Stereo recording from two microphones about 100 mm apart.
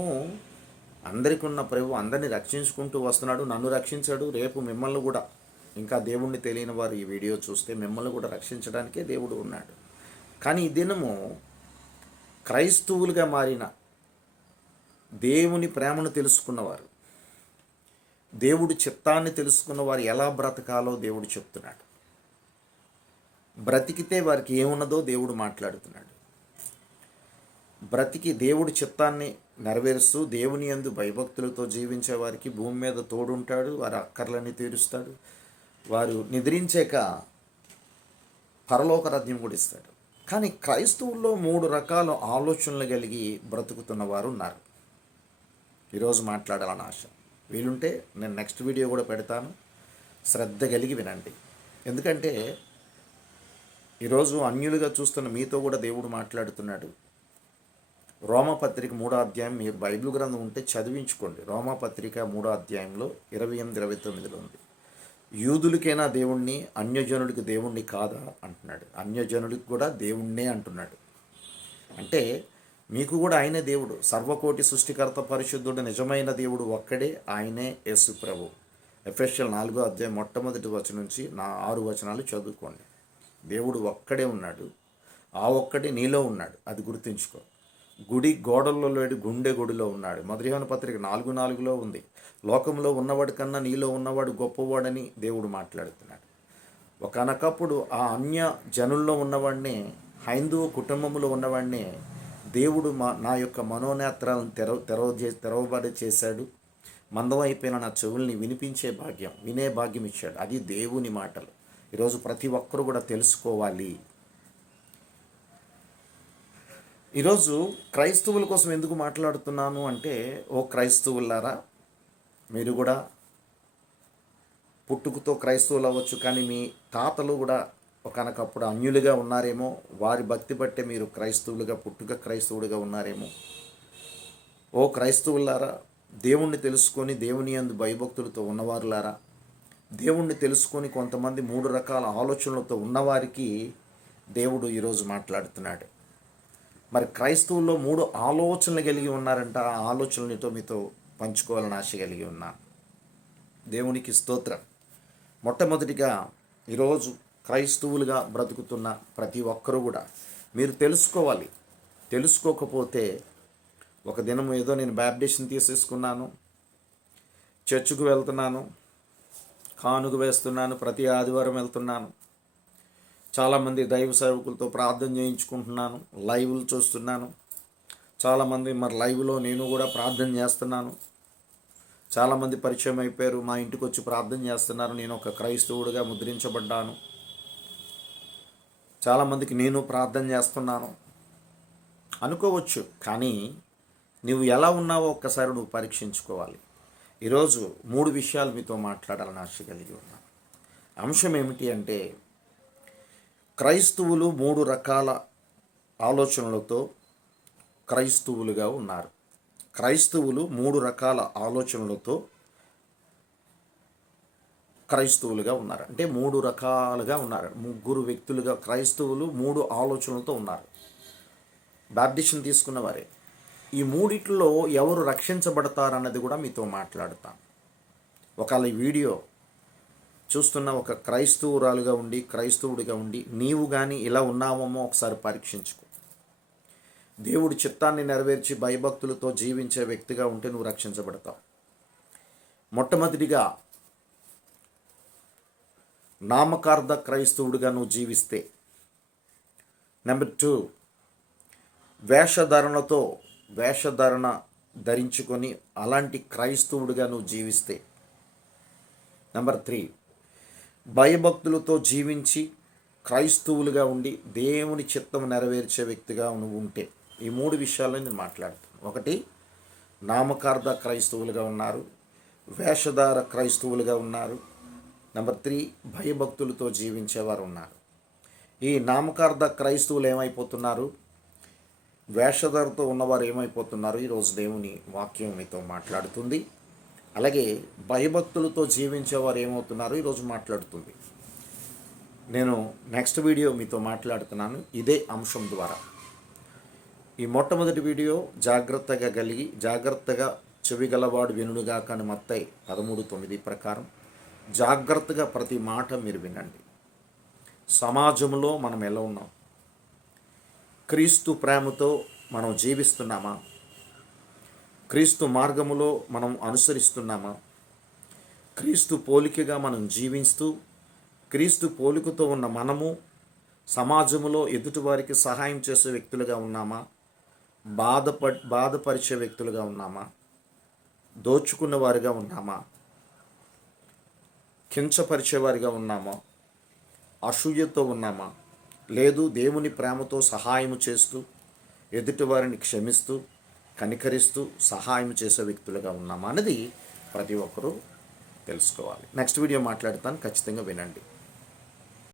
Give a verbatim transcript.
అందరికీ ఉన్న ప్రభు అందరినీ రక్షించుకుంటూ వస్తున్నాడు. నన్ను రక్షించాడు, రేపు మిమ్మల్ని కూడా, ఇంకా దేవుణ్ణి తెలియని వారు ఈ వీడియో చూస్తే మిమ్మల్ని కూడా రక్షించడానికే దేవుడు ఉన్నాడు. కానీ ఈ దినము క్రైస్తవులుగా మారిన దేవుని ప్రేమను తెలుసుకున్నవారు, దేవుడి చిత్తాన్ని తెలుసుకున్నవారు ఎలా బ్రతకాలో దేవుడు చెప్తున్నాడు. బ్రతికితే వారికి ఏమున్నదో దేవుడు మాట్లాడుతున్నాడు. బ్రతికి దేవుడి చిత్తాన్ని నెరవేరుస్తూ దేవుని యందు భయభక్తులతో జీవించే వారికి భూమి మీద తోడుంటాడు, వారి అక్కర్లన్నీ తీరుస్తాడు, వారు నిద్రించాక పరలోక రాజ్యం కూడా ఇస్తాడు. కానీ క్రైస్తవుల్లో మూడు రకాల ఆలోచనలు కలిగి బ్రతుకుతున్న వారు ఉన్నారు. ఈరోజు మాట్లాడాలని ఆశ. వీలుంటే నేను నెక్స్ట్ వీడియో కూడా పెడతాను, శ్రద్ధ కలిగి వినండి. ఎందుకంటే ఈరోజు అన్యులుగా చూస్తున్న మీతో కూడా దేవుడు మాట్లాడుతున్నాడు. రోమపత్రిక మూడో అధ్యాయం, మీరు బైబిల్ గ్రంథం ఉంటే చదివించుకోండి. రోమపత్రిక మూడో అధ్యాయంలో ఇరవై ఎనిమిది ఇరవై తొమ్మిదిలో ఉంది. యూదులకైనా దేవుణ్ణి, అన్యజనుడికి దేవుణ్ణి కాదా అంటున్నాడు. అన్యజనుడికి కూడా దేవుణ్ణే అంటున్నాడు. అంటే మీకు కూడా ఆయనే దేవుడు, సర్వకోటి సృష్టికర్త పరిశుద్ధుడు నిజమైన దేవుడు ఒక్కడే, ఆయనే యేసు ప్రభు. ఎఫెసీయుల నాలుగో అధ్యాయం మొట్టమొదటి వచనం నుంచి నా ఆరు వచనాలు చదువుకోండి. దేవుడు ఒక్కడే ఉన్నాడు, ఆ ఒక్కడే నీలో ఉన్నాడు, అది గుర్తుంచుకో. గుడి గోడల్లో లేడు, గుండె గుడిలో ఉన్నాడు. మొదటి యోహాను పత్రిక నాలుగు నాలుగులో ఉంది. లోకంలో ఉన్నవాడి కన్నా నీలో ఉన్నవాడు గొప్పవాడని దేవుడు మాట్లాడుతున్నాడు. ఒకనకప్పుడు ఆ అన్య జనుల్లో ఉన్నవాడినే, హైందవ కుటుంబంలో ఉన్నవాడినే దేవుడు మా నా యొక్క మనోనేత్రాలను తెరవ తెరవ తెరవబడి చేశాడు. మందం అయిపోయిన నా చెవుల్ని వినిపించే భాగ్యం, వినే భాగ్యం ఇచ్చాడు. అది దేవుని మాటలు. ఈరోజు ప్రతి ఒక్కరు కూడా తెలుసుకోవాలి. ఈరోజు క్రైస్తవుల కోసం ఎందుకు మాట్లాడుతున్నాను అంటే, ఓ క్రైస్తవులారా, మీరు కూడా పుట్టుకతో క్రైస్తవులు అవ్వచ్చు, కానీ మీ తాతలు కూడా ఒకనకప్పుడు అన్యులుగా ఉన్నారేమో, వారి భక్తి బట్టే మీరు క్రైస్తవులుగా పుట్టుక క్రైస్తవుడిగా ఉన్నారేమో. ఓ క్రైస్తవులారా, దేవుణ్ణి తెలుసుకొని దేవుని యందు భయభక్తులతో ఉన్నవారులారా, దేవుణ్ణి తెలుసుకొని కొంతమంది మూడు రకాల ఆలోచనలతో ఉన్నవారికి దేవుడు ఈరోజు మాట్లాడుతున్నాడు. మరి క్రైస్తవుల్లో మూడు ఆలోచనలు కలిగి ఉన్నారంట. ఆ ఆలోచనలతో మీతో పంచుకోవాలని ఆశ కలిగి ఉన్నా. దేవునికి స్తోత్రం. మొట్టమొదటిగా ఈరోజు క్రైస్తవులుగా బ్రతుకుతున్న ప్రతి ఒక్కరూ కూడా మీరు తెలుసుకోవాలి. తెలుసుకోకపోతే ఒక దినం ఏదో నేను బ్యాప్టిషన్ తీసేసుకున్నాను, చర్చికి వెళ్తున్నాను, కానుక వేస్తున్నాను, ప్రతి ఆదివారం వెళ్తున్నాను, చాలామంది దైవ సేవకులతో ప్రార్థన చేయించుకుంటున్నాను, లైవ్లు చూస్తున్నాను, చాలామంది మరి లైవ్లో నేను కూడా ప్రార్థన చేస్తున్నాను, చాలామంది పరిచయం అయిపోయారు, మా ఇంటికి వచ్చి ప్రార్థన చేస్తున్నారు, నేను ఒక క్రైస్తవుడిగా ముద్రించబడ్డాను, చాలామందికి నేను ప్రార్థన చేస్తున్నాను అనుకోవచ్చు. కానీ నువ్వు ఎలా ఉన్నావో ఒక్కసారి నువ్వు పరీక్షించుకోవాలి. ఈరోజు మూడు విషయాలు మీతో మాట్లాడాలని ఆశ కలిగి ఉన్నాను. అంశం ఏమిటి అంటే, క్రైస్తవులు మూడు రకాల ఆలోచనలతో క్రైస్తవులుగా ఉన్నారు. క్రైస్తవులు మూడు రకాల ఆలోచనలతో క్రైస్తవులుగా ఉన్నారు. అంటే మూడు రకాలుగా ఉన్నారు, ముగ్గురు వ్యక్తులుగా క్రైస్తవులు మూడు ఆలోచనలతో ఉన్నారు. బాప్టిజం తీసుకున్న వారే. ఈ మూడిట్లో ఎవరు రక్షించబడతారన్నది కూడా మీతో మాట్లాడతాను. ఒకవేళ ఈ వీడియో చూస్తున్న ఒక క్రైస్తవురాలుగా ఉండి క్రైస్తవుడిగా ఉండి నీవు కానీ ఇలా ఉన్నామో ఒకసారి పరీక్షించుకో. దేవుడి చిత్తాన్ని నెరవేర్చి భయభక్తులతో జీవించే వ్యక్తిగా ఉంటే నువ్వు రక్షించబడతావు. మొట్టమొదటిగా నామకార్థ క్రైస్తవుడిగా నువ్వు జీవిస్తే. నెంబర్ టూ, వేషధారణతో వేషధారణ ధరించుకొని అలాంటి క్రైస్తవుడిగా నువ్వు జీవిస్తే. నెంబర్ త్రీ, భయభక్తులతో జీవించి క్రైస్తవులుగా ఉండి దేవుని చిత్తం నెరవేర్చే వ్యక్తిగా నువ్వు ఉంటే. ఈ మూడు విషయాల్లో నేను మాట్లాడుతాను. ఒకటి, నామకార్థ క్రైస్తవులుగా ఉన్నారు, వేషధార క్రైస్తవులుగా ఉన్నారు. నెంబర్ త్రీ, భయభక్తులతో జీవించేవారు ఉన్నారు. ఈ నామకార్థ క్రైస్తవులు ఏమైపోతున్నారు, వేషధారతో ఉన్నవారు ఏమైపోతున్నారు, ఈరోజు దేవుని వాక్యం మీతో మాట్లాడుతుంది. అలాగే భయభక్తులతో జీవించేవారు ఏమవుతున్నారు ఈరోజు మాట్లాడుతుంది. నేను నెక్స్ట్ వీడియో మీతో మాట్లాడుతున్నాను ఇదే అంశం ద్వారా. ఈ మొట్టమొదటి వీడియో జాగ్రత్తగా కలిగి జాగ్రత్తగా చెవిగలవాడు వినుడుగా కానీ మత్తయి పదమూడు తొమ్మిది ప్రకారం జాగ్రత్తగా ప్రతి మాట మీరు వినండి. సమాజంలో మనం ఎలా ఉన్నాం, క్రీస్తు ప్రేమతో మనం జీవిస్తున్నామా, క్రీస్తు మార్గములో మనం అనుసరిస్తున్నామా, క్రీస్తు పోలికగా మనం జీవిస్తూ క్రీస్తు పోలికతో ఉన్న మనము సమాజంలో ఎదుటివారికి సహాయం చేసే వ్యక్తులుగా ఉన్నామా, బాధప బాధపరిచే వ్యక్తులుగా ఉన్నామా, దోచుకున్న వారిగా ఉన్నామా, కించపరిచేవారిగా ఉన్నామా, అసూయతో ఉన్నామా, లేదు దేవుని ప్రేమతో సహాయం చేస్తూ ఎదుటివారిని క్షమిస్తూ కనికరిస్తూ సహాయం చేసే వ్యక్తులుగా ఉన్నామా అనేది ప్రతి ఒక్కరూ తెలుసుకోవాలి. నెక్స్ట్ వీడియో మాట్లాడతాను, ఖచ్చితంగా వినండి.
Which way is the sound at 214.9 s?
15° left (ahead or behind).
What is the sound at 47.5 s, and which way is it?
A man's voice, 15° left (ahead or behind).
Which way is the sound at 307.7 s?
15° left (ahead or behind).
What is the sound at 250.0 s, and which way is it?
Speech, 20° left (ahead or behind).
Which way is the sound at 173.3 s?
10° left (ahead or behind).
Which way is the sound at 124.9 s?
20° left (ahead or behind).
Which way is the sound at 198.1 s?
25° left (ahead or behind).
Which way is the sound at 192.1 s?
20° left (ahead or behind).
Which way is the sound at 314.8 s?
15° left (ahead or behind).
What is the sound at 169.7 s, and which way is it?
Speech, 15° left (ahead or behind).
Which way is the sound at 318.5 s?
15° left (ahead or behind).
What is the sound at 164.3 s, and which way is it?
Speech, 15° left (ahead or behind).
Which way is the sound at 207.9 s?
15° left (ahead or behind).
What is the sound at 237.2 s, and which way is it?
Speech, 20° left (ahead or behind).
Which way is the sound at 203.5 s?
10° left (ahead or behind).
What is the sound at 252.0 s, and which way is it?
Speech, 10° left (ahead or behind).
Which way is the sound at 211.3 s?
10° left (ahead or behind).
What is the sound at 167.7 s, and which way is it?
Speech, 20° left (ahead or behind).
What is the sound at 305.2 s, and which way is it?
Speech, 15° left (ahead or behind).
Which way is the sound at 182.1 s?
15° left (ahead or behind).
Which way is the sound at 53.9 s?
15° left (ahead or behind).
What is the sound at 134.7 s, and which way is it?
Speech, 15° left (ahead or behind).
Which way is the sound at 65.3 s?
15° left (ahead or behind).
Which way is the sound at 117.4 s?
15° left (ahead or behind).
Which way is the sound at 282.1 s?
15° left (ahead or behind).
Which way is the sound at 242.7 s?
15° left (ahead or behind).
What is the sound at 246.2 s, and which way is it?
Speech, 10° left (ahead or behind).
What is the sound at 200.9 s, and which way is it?
Speech, 10° left (ahead or behind).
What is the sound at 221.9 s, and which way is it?
Speech, 15° left (ahead or behind).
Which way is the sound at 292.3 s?
15° left (ahead or behind).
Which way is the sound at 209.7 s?
10° left (ahead or behind).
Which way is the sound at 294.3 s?
10° left (ahead or behind).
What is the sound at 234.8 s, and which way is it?
Speech, 25° left (ahead or behind).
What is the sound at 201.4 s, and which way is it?
Speech, 25° left (ahead or behind).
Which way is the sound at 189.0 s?
20° left (ahead or behind).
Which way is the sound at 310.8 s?
15° left (ahead or behind).